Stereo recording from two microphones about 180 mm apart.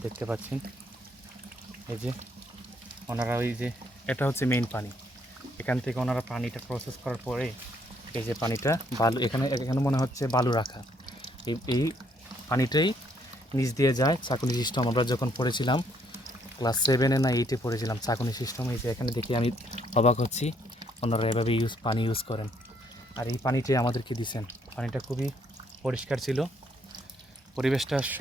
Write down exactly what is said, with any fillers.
দেখতে পাচ্ছেন এই যে ওনারা ওই যে এটা হচ্ছে মেইন পানি, এখান থেকে ওনারা পানিটা প্রসেস করার পরে এই যে পানিটা বালু, এখানে এখানে মনে হচ্ছে বালু রাখা, এই এই পানিটাই নিচ দিয়ে যায় চাকুনি সিস্টেম। আমরা যখন পড়েছিলাম ক্লাস সেভেনে না এইটে পড়েছিলাম চাকুনি সিস্টেম। এই যে এখানে দেখে আমি অবাক হচ্ছি ওনারা এভাবে ইউজ পানি ইউজ করেন। আর এই পানিটাই আমাদেরকে দিছেন, পানিটা খুবই পরিষ্কার ছিল, পরিবেশটা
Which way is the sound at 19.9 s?
40° left (ahead or behind).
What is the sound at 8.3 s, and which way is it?
Speech, 15° left (ahead or behind).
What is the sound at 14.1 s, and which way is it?
Speech, 25° left (ahead or behind).